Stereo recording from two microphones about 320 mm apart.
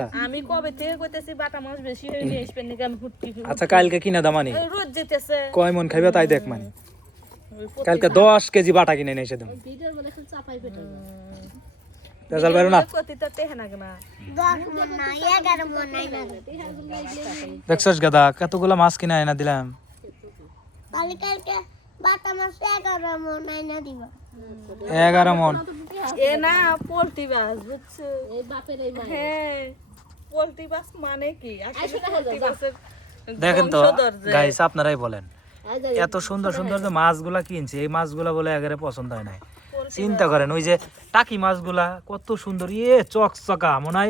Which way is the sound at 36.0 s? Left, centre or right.
Centre.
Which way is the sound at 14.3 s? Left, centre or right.
Left.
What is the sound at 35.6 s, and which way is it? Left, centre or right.
Speech, centre.